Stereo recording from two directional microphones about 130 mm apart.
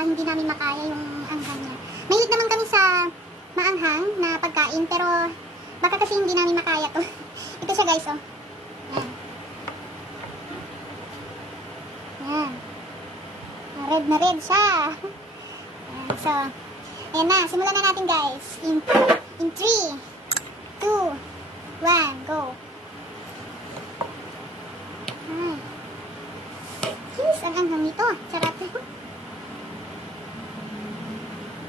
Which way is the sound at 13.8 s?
25° right (ahead or behind).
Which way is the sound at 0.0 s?
25° right (ahead or behind).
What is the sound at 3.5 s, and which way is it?
A child's voice, 25° right (ahead or behind).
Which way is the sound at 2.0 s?
25° right (ahead or behind).